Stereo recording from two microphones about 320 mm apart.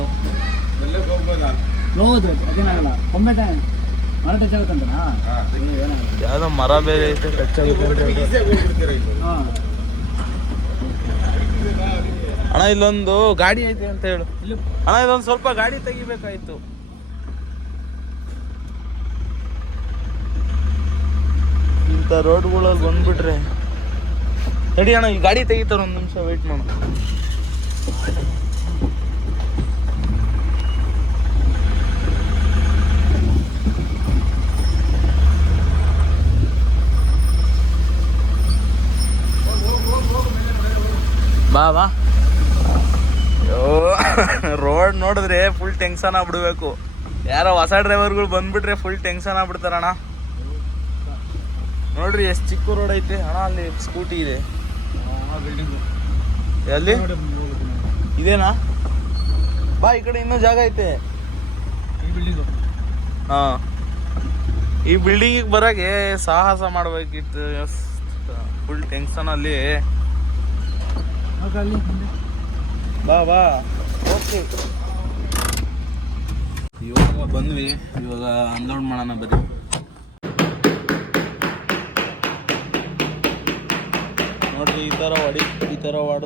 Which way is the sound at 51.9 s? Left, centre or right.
Centre.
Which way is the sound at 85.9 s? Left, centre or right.
Left.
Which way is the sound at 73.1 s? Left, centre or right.
Right.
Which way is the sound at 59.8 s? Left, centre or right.
Right.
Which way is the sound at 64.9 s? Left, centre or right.
Right.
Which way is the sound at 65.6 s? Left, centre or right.
Centre.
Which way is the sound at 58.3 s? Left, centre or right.
Right.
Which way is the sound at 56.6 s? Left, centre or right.
Centre.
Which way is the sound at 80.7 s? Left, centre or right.
Centre.